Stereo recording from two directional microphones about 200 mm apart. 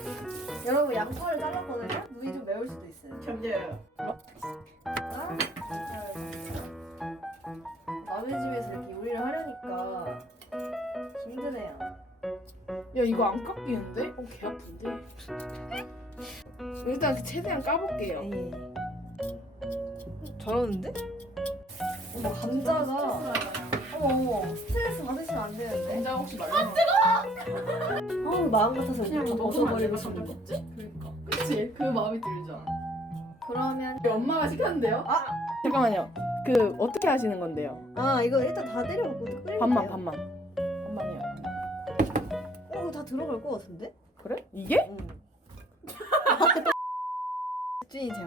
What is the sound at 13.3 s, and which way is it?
Speech, centre (ahead or behind).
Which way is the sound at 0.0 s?
Centre (ahead or behind).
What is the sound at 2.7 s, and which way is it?
Music, centre (ahead or behind).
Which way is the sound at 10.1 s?
Centre (ahead or behind).